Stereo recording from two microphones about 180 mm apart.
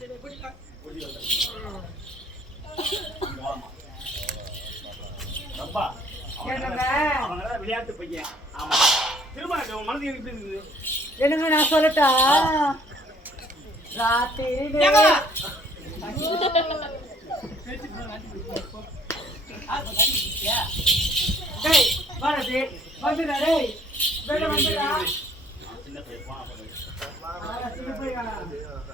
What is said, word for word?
விளையாட்டு பையன். ஆமா திரும்ப மனது எப்படி இருந்தது? என்னங்க நான் சொல்லட்டா? ராத்திரி வந்துடா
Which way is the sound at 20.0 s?
15° left (ahead or behind).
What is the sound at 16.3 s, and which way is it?
Speech, 35° left (ahead or behind).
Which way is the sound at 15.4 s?
10° left (ahead or behind).